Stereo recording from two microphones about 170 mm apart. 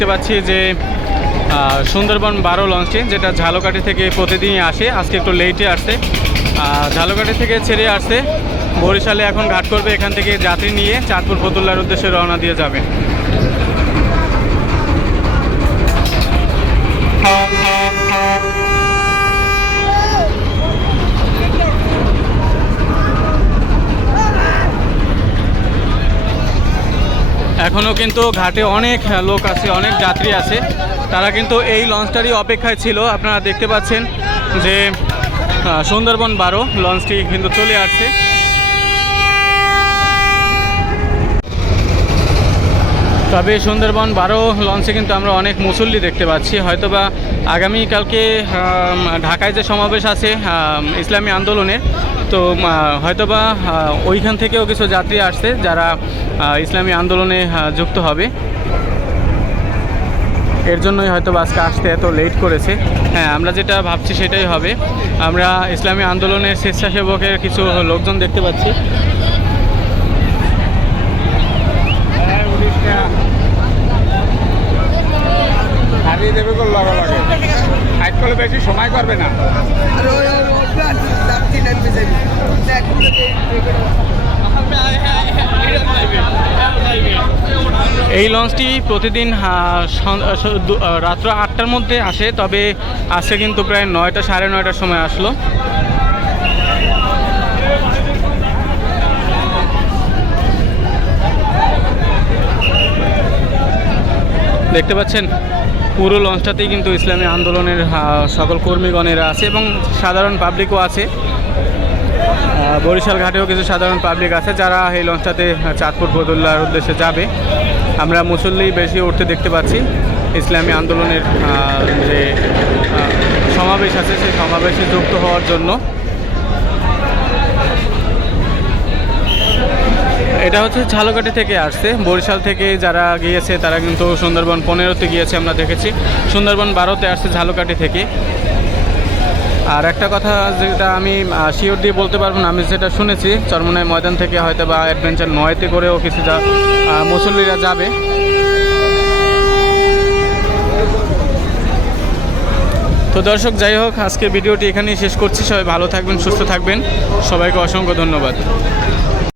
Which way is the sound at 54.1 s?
30° right (ahead or behind).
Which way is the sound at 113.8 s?
15° right (ahead or behind).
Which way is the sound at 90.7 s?
10° left (ahead or behind).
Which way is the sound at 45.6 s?
10° right (ahead or behind).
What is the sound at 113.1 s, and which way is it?
Speech, 25° right (ahead or behind).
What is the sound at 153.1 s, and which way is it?
Speech, centre (ahead or behind).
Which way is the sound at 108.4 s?
25° right (ahead or behind).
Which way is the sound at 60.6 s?
25° right (ahead or behind).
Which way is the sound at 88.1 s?
Centre (ahead or behind).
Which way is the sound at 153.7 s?
10° right (ahead or behind).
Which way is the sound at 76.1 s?
45° left (ahead or behind).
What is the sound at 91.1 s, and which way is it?
Speech, centre (ahead or behind).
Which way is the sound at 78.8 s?
50° left (ahead or behind).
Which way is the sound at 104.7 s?
10° left (ahead or behind).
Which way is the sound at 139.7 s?
15° right (ahead or behind).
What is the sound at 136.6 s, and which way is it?
Speech, 5° left (ahead or behind).